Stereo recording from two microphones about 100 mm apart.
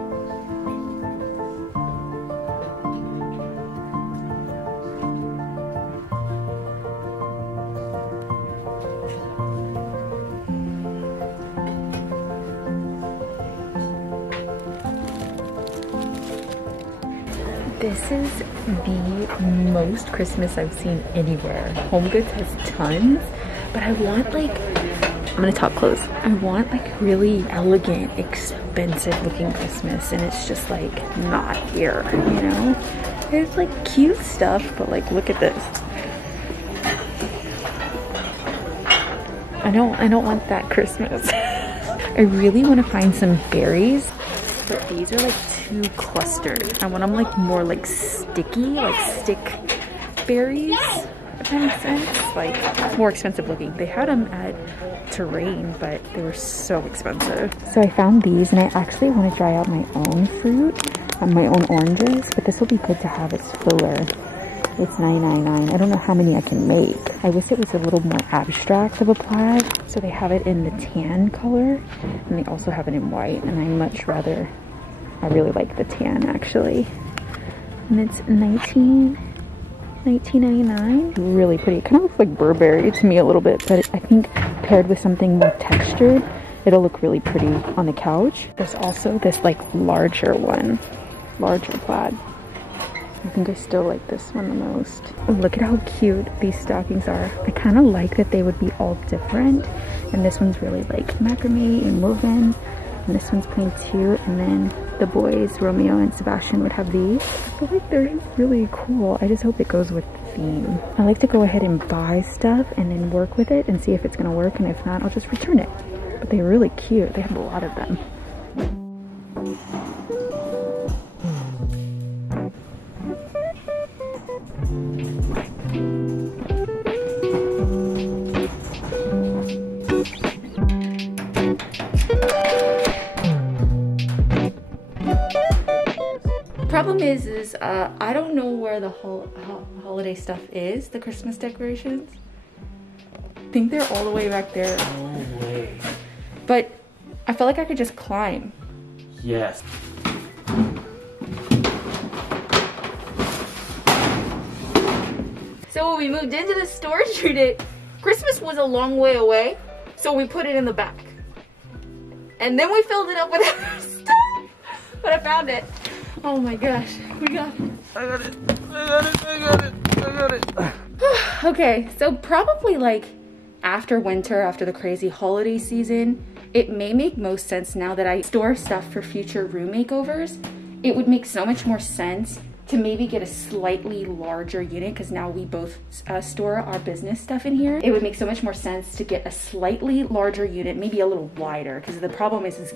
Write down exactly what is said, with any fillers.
This is the most Christmas I've seen anywhere. HomeGoods has tons, but I want like, I'm gonna talk close. I want like really elegant, expensive looking Christmas, and it's just like not here, you know? There's like cute stuff, but like look at this. I don't, I don't want that Christmas. I really want to find some berries, but these are like too clustered. I want them like more like sticky, like stick berries, if that makes sense. Like more expensive looking. They had them at Terrain, but they were so expensive. So I found these, and I actually want to dry out my own fruit, um, my own oranges, but this will be good to have as filler. It's nine ninety-nine. I don't know how many I can make. I wish it was a little more abstract of a plaid. So they have it in the tan color, and they also have it in white, and I much rather, I really like the tan actually. And it's nineteen ninety-nine. Really pretty. It kind of looks like Burberry to me a little bit, but I think paired with something more textured, it'll look really pretty on the couch. There's also this like larger one, larger plaid. I think I still like this one the most. Look at how cute these stockings are. I kind of like that they would be all different. And this one's really like macrame and woven. And this one's plain too. And then the boys, Romeo and Sebastian, would have these. I feel like they're really cool. I just hope it goes with the theme. I like to go ahead and buy stuff and then work with it and see if it's gonna work. And if not, I'll just return it. But they're really cute. They have a lot of them. Problem is, is uh, I don't know where the hol ho holiday stuff is, the Christmas decorations. I think they're all the way back there. No way. But I feel like I could just climb. Yes. So when we moved into the storage unit, Christmas was a long way away, so we put it in the back. And then we filled it up with other stuff, but I found it. Oh my gosh, we got it. I got it, I got it, I got it, I got it. Okay, so probably like after winter, after the crazy holiday season, it may make most sense now that I store stuff for future room makeovers. It would make so much more sense to maybe get a slightly larger unit, because now we both uh, store our business stuff in here. It would make so much more sense to get a slightly larger unit, maybe a little wider, because the problem is, is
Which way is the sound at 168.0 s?
15° right (ahead or behind).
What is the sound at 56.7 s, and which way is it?
A woman's voice, centre (ahead or behind).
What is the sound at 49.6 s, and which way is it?
Bird, 20° left (ahead or behind).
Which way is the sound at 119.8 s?
15° right (ahead or behind).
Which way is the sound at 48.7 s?
20° left (ahead or behind).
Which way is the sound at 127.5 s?
15° left (ahead or behind).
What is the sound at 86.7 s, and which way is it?
Speech, 15° left (ahead or behind).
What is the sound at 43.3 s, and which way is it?
Speech, 15° left (ahead or behind).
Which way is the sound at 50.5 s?
20° left (ahead or behind).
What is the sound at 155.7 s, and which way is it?
A woman's voice, 15° right (ahead or behind).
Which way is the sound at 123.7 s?
15° right (ahead or behind).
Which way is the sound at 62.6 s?
30° left (ahead or behind).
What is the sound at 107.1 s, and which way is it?
Speech, 20° left (ahead or behind).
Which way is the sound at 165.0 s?
15° left (ahead or behind).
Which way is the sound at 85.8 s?
15° left (ahead or behind).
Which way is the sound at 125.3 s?
15° left (ahead or behind).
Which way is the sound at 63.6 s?
15° left (ahead or behind).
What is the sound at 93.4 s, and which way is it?
Speech, 10° left (ahead or behind).